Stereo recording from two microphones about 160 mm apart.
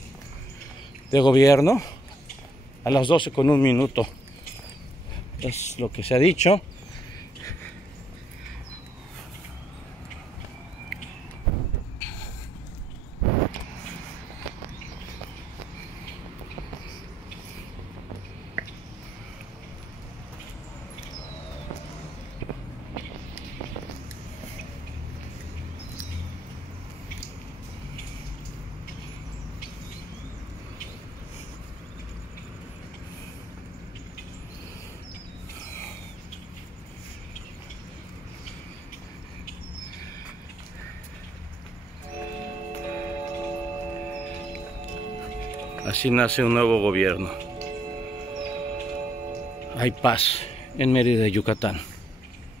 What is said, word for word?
de gobierno a las doce con un minuto. Es lo que se ha dicho. Así nace un nuevo gobierno. Hay paz en Mérida, Yucatán.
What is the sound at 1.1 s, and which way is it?
Speech, 25° left (ahead or behind).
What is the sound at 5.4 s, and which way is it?
Speech, 45° left (ahead or behind).